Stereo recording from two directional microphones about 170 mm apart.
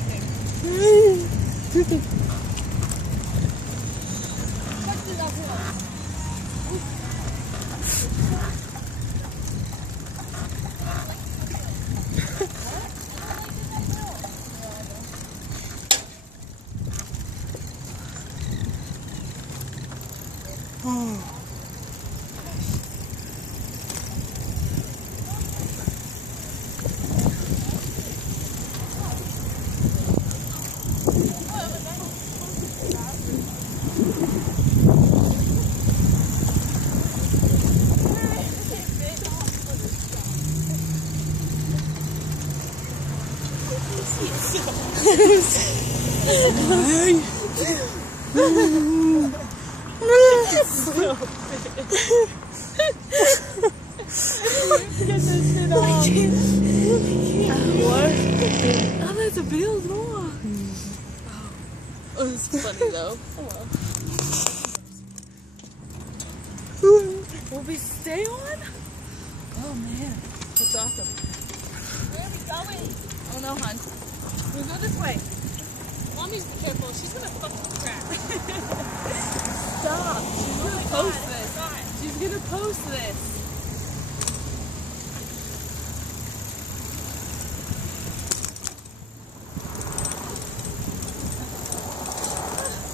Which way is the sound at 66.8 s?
Centre (ahead or behind).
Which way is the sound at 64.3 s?
5° left (ahead or behind).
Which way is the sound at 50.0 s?
Centre (ahead or behind).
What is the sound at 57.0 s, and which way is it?
Speech, 50° right (ahead or behind).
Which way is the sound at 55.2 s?
20° left (ahead or behind).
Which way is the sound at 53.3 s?
15° right (ahead or behind).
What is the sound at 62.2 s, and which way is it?
Speech, 25° right (ahead or behind).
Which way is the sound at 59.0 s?
5° left (ahead or behind).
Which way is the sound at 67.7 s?
5° right (ahead or behind).